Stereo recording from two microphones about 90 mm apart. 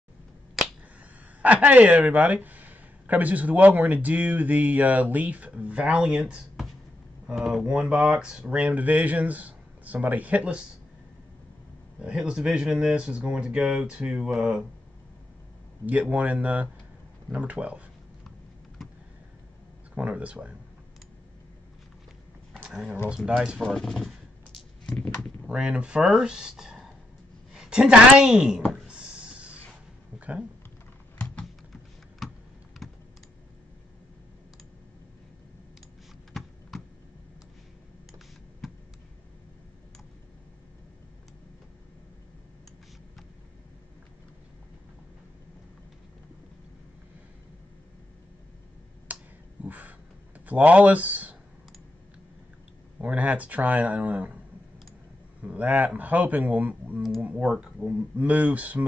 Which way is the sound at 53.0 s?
15° right (ahead or behind).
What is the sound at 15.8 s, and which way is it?
Speech, 15° right (ahead or behind).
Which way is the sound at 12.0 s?
10° right (ahead or behind).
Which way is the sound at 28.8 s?
10° right (ahead or behind).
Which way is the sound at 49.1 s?
20° right (ahead or behind).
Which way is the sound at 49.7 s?
20° right (ahead or behind).